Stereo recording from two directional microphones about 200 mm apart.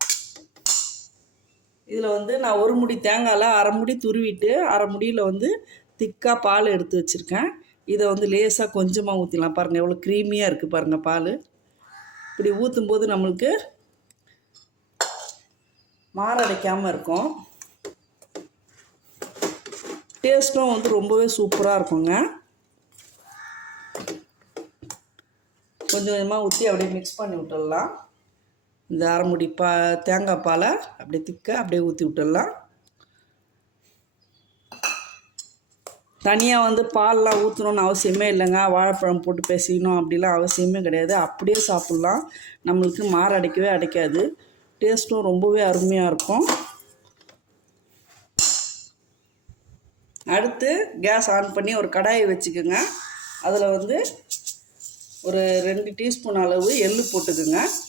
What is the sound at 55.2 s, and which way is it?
Speech, 40° right (ahead or behind).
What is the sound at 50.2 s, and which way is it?
Speech, 40° right (ahead or behind).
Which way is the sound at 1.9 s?
10° right (ahead or behind).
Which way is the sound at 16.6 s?
25° right (ahead or behind).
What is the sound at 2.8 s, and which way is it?
Speech, 35° right (ahead or behind).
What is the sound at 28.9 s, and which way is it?
Speech, 40° right (ahead or behind).